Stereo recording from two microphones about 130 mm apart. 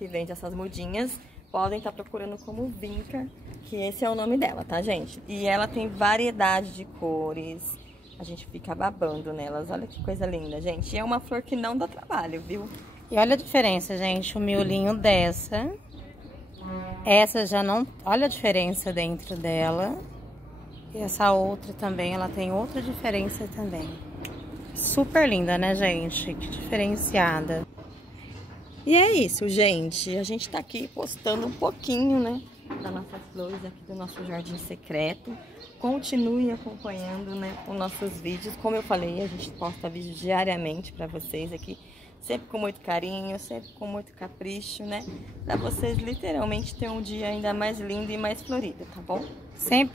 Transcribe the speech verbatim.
que vende essas mudinhas, podem estar procurando como Vinca, que esse é o nome dela, tá, gente? E ela tem variedade de cores, a gente fica babando nelas, olha que coisa linda, gente. E é uma flor que não dá trabalho, viu? E olha a diferença, gente, o miolinho dessa, essa já não, olha a diferença dentro dela. E essa outra também, ela tem outra diferença também. Super linda, né, gente? Que diferenciada. E é isso, gente. A gente tá aqui postando um pouquinho, né, das nossas flores aqui do nosso jardim secreto. Continue acompanhando, né, os nossos vídeos. Como eu falei, a gente posta vídeos diariamente pra vocês aqui. Sempre com muito carinho, sempre com muito capricho, né? Pra vocês literalmente terem um dia ainda mais lindo e mais florido, tá bom? Sempre.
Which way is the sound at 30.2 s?
45° left (ahead or behind).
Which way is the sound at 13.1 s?
15° left (ahead or behind).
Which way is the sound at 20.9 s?
10° left (ahead or behind).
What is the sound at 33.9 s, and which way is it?
Speech, 5° right (ahead or behind).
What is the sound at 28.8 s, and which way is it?
Speech, 60° left (ahead or behind).